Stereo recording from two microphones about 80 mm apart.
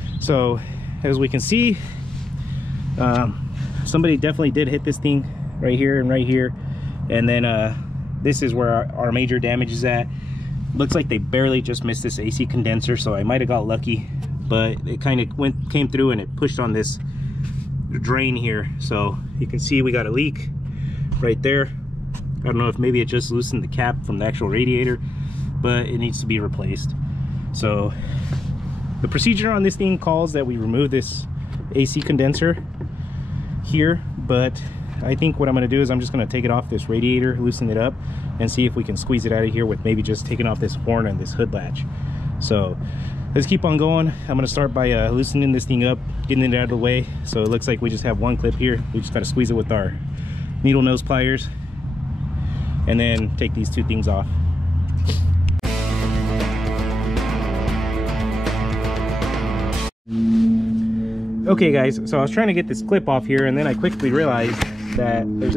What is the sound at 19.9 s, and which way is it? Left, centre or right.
Speech, centre.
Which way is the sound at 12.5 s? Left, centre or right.
Right.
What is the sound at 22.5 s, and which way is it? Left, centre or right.
Speech, right.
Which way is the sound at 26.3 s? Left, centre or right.
Right.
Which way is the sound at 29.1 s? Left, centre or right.
Right.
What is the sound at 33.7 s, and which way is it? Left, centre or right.
Speech, right.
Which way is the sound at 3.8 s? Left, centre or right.
Right.